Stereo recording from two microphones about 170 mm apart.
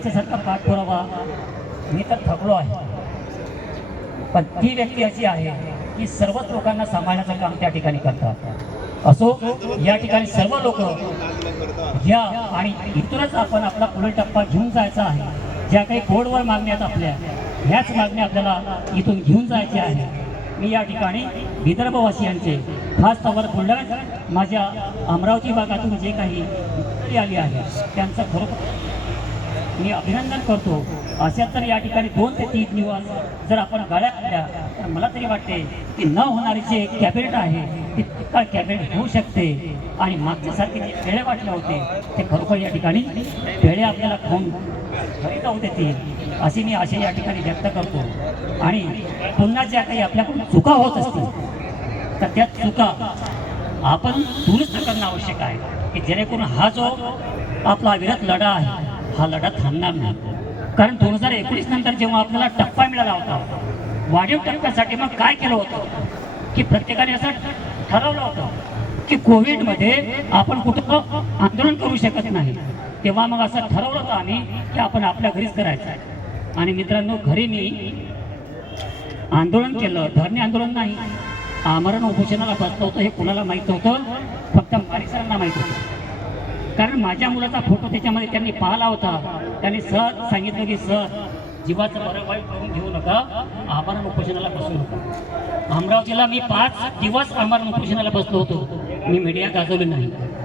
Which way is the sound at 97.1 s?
25° left (ahead or behind).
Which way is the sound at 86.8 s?
15° left (ahead or behind).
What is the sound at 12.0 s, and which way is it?
Speech, 10° left (ahead or behind).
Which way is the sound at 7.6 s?
10° left (ahead or behind).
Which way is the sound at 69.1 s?
15° left (ahead or behind).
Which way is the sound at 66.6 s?
15° left (ahead or behind).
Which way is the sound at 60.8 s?
10° left (ahead or behind).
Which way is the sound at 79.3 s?
Centre (ahead or behind).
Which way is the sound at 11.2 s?
55° left (ahead or behind).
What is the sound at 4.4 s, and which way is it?
Speech, 10° left (ahead or behind).